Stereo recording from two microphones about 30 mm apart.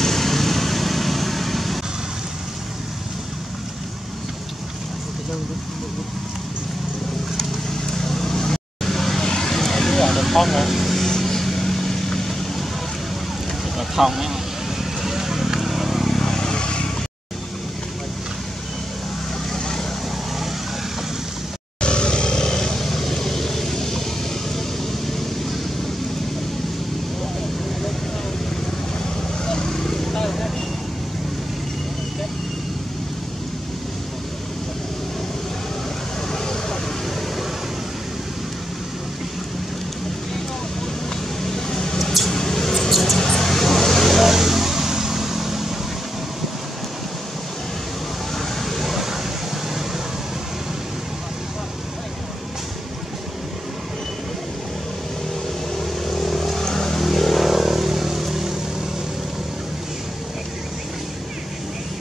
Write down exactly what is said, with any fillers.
Được thông hả? Được thông á.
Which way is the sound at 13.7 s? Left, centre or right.
Centre.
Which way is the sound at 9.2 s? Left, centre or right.
Left.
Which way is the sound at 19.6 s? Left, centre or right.
Centre.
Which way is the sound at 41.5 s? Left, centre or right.
Centre.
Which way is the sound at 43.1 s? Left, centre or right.
Centre.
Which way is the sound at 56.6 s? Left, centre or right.
Centre.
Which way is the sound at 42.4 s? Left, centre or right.
Centre.